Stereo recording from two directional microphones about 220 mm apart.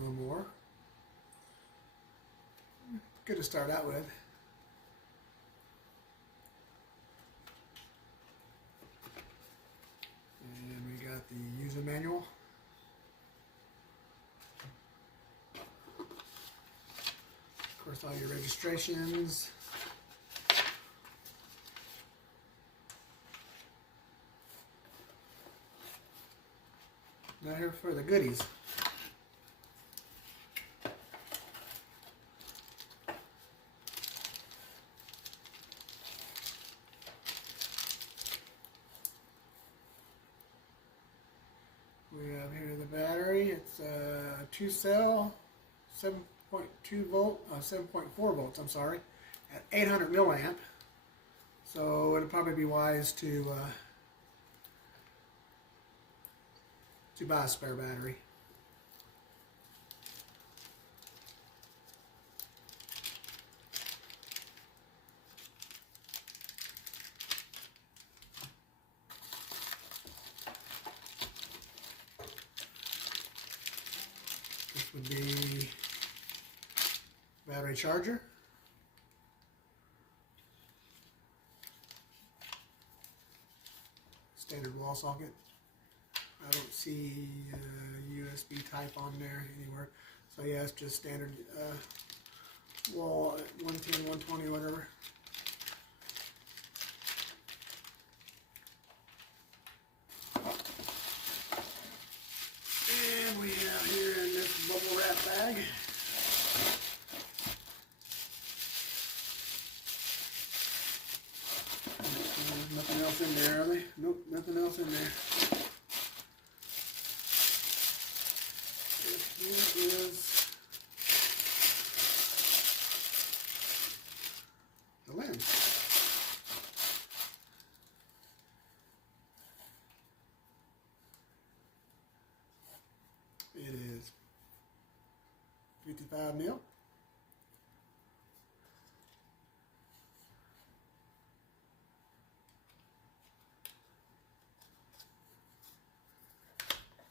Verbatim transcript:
A little more. Good to start out with. And we got the user manual. Of course, all your registrations. Now here for the goodies. We have here the battery. It's a two cell, seven point two volt, uh, seven point four volts. I'm sorry, at eight hundred milliamp. So it'd probably be wise to uh, to buy a spare battery. This would be battery charger. Standard wall socket. I don't see uh, U S B type on there anywhere. So yeah, it's just standard uh, wall one ten, one twenty, whatever. And we have here in this bubble wrap bag nothing else in there, are they? Nope, nothing else in there. Here is the lens. It is fifty-five mil.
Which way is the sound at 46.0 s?
50° left (ahead or behind).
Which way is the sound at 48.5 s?
50° left (ahead or behind).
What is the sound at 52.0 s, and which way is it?
Speech, 50° left (ahead or behind).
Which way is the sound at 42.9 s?
50° left (ahead or behind).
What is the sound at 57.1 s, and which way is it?
Speech, 50° left (ahead or behind).